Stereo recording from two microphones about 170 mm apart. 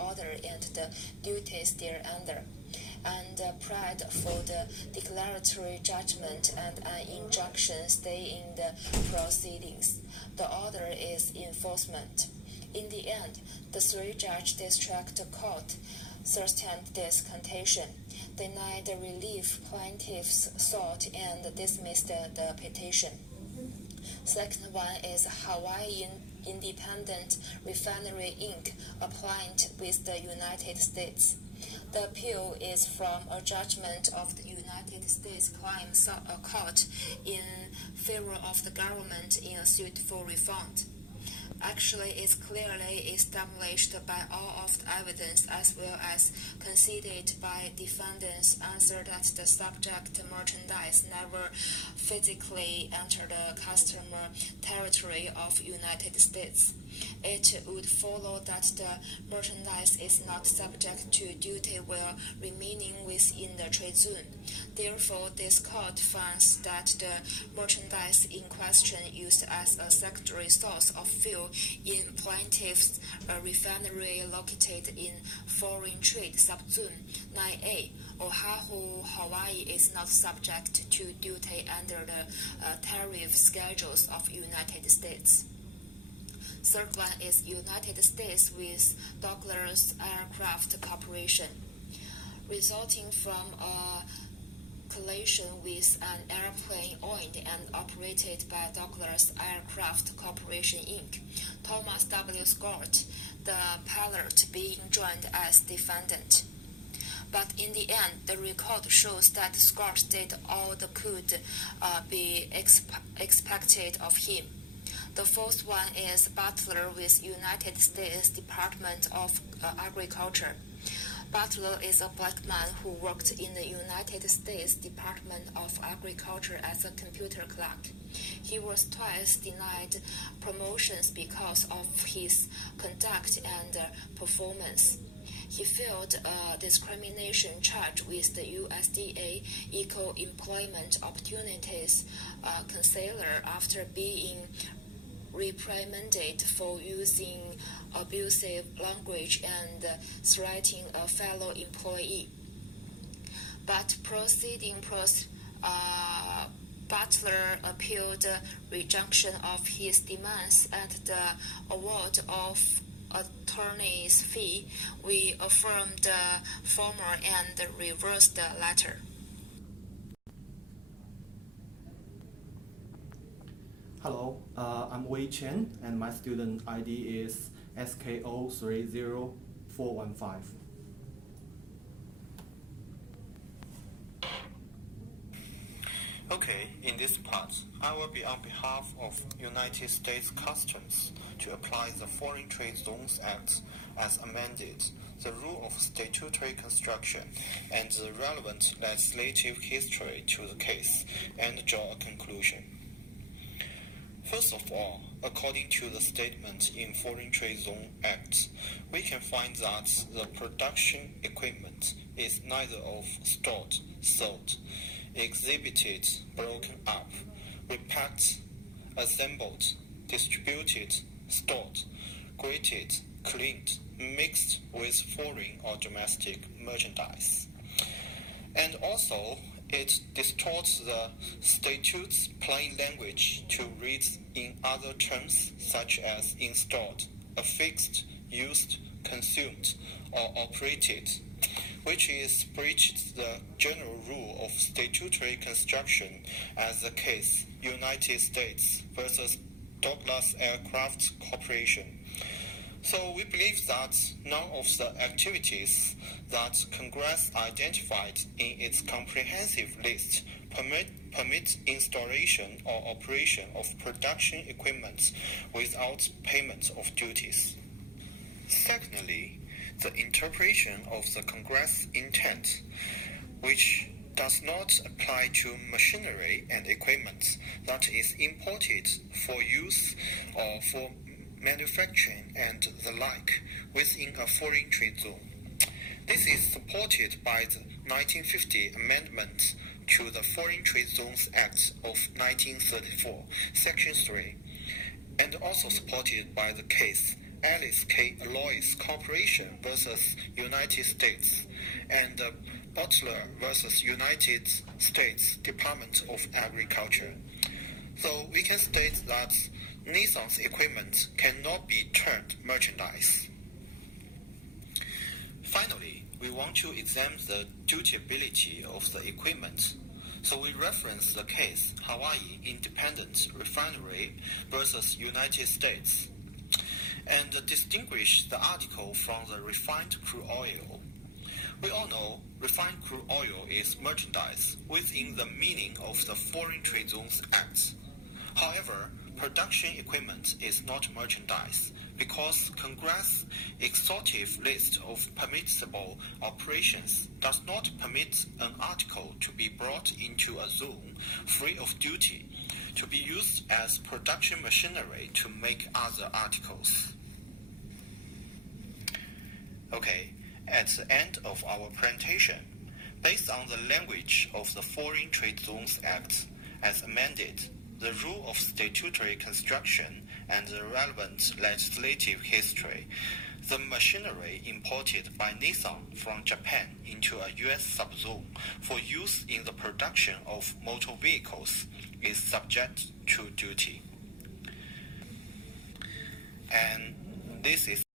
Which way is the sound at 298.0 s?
60° left (ahead or behind).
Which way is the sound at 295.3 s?
65° left (ahead or behind).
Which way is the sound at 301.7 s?
55° left (ahead or behind).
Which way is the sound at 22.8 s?
45° left (ahead or behind).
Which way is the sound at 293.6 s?
50° left (ahead or behind).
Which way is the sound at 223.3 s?
60° left (ahead or behind).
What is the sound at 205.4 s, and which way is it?
Speech, 55° left (ahead or behind).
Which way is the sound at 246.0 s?
55° left (ahead or behind).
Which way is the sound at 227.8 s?
65° left (ahead or behind).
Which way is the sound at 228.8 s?
65° left (ahead or behind).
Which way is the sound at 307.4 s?
55° left (ahead or behind).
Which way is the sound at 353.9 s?
35° left (ahead or behind).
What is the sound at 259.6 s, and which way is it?
A man's voice, 55° left (ahead or behind).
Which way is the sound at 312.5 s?
60° left (ahead or behind).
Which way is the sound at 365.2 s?
50° left (ahead or behind).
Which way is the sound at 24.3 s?
45° left (ahead or behind).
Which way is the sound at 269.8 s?
45° left (ahead or behind).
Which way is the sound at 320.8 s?
50° left (ahead or behind).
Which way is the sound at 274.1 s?
55° left (ahead or behind).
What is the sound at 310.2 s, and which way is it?
A man's voice, 45° left (ahead or behind).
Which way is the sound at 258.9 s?
40° left (ahead or behind).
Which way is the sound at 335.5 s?
60° left (ahead or behind).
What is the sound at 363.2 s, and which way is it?
Speech, 45° left (ahead or behind).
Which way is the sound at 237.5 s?
45° left (ahead or behind).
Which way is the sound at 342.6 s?
60° left (ahead or behind).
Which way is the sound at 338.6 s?
40° left (ahead or behind).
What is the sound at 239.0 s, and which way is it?
A man's voice, 70° left (ahead or behind).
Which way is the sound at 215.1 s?
55° left (ahead or behind).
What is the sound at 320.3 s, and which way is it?
Speech, 65° left (ahead or behind).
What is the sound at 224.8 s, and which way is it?
Speech, 60° left (ahead or behind).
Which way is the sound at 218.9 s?
60° left (ahead or behind).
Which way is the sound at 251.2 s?
65° left (ahead or behind).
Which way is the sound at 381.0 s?
35° left (ahead or behind).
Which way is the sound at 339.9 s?
60° left (ahead or behind).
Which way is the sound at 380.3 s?
50° left (ahead or behind).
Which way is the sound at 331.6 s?
65° left (ahead or behind).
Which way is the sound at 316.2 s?
55° left (ahead or behind).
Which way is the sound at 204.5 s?
55° left (ahead or behind).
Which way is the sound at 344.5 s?
55° left (ahead or behind).